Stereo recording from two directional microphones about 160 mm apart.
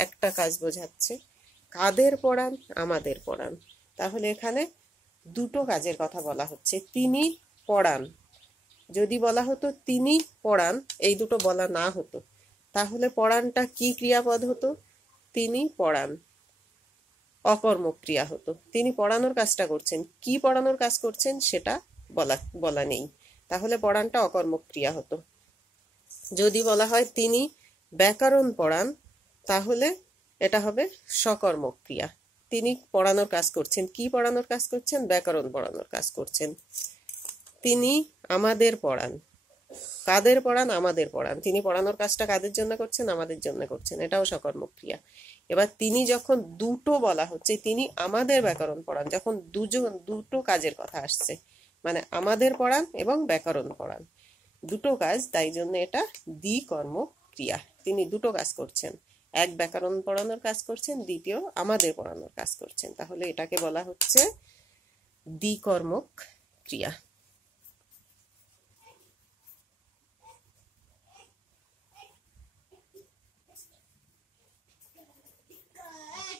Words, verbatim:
একটা কাজ বোঝাচ্ছে, কাদের পড়ান? আমাদের পড়ান। তাহলে এখানে দুটো কাজের কথা বলা হচ্ছে, তিনি পড়ান। যদি বলা হতো তিনি পড়ান, এই দুটো বলা না হতো, তাহলে পড়ানটা কি ক্রিয়াপদ হতো? তিনি পড়ান, অকর্মক ক্রিয়া হতো। তিনি পড়ানোর কাজটা করছেন, কি পড়ানোর কাজ করছেন সেটা বলা বলা নেই, তাহলে পড়ানটা অকর্মক ক্রিয়া হতো। যদি বলা হয় তিনি ব্যাকরণ পড়ান, তাহলে এটা হবে সকর্মক ক্রিয়া। তিনি পড়ানোর কাজ করছেন, কি পড়ানোর কাজ করছেন? ব্যাকরণ পড়ানোর কাজ করছেন। তিনি আমাদের পড়ান, কাদের পড়ান? আমাদের পড়ান। তিনি পড়ানোর কাজটা কাদের জন্য করছেন? আমাদের জন্য করছেন, এটাও সকর্মক ক্রিয়া। এবার তিনি যখন দুটো বলা হচ্ছে, তিনি আমাদের ব্যাকরণ পড়ান, যখন দুজন দুটো কাজের কথা আসছে, মানে আমাদের পড়ান এবং ব্যাকরণ পড়ান, দুটো কাজ, তাই জন্য এটা দ্বিকর্ম ক্রিয়া। তিনি দুটো কাজ করছেন, এক ব্যাকরণ পড়ানোর কাজ করছেন, দ্বিতীয় আমাদের পড়ানোর কাজ করছেন, তাহলে এটাকে বলা হচ্ছে দ্বিকর্মক ক্রিয়া।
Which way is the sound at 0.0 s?
15° left (ahead or behind).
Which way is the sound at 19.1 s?
10° left (ahead or behind).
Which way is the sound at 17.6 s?
5° left (ahead or behind).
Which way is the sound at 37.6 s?
20° left (ahead or behind).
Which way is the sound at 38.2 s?
15° left (ahead or behind).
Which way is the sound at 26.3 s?
20° left (ahead or behind).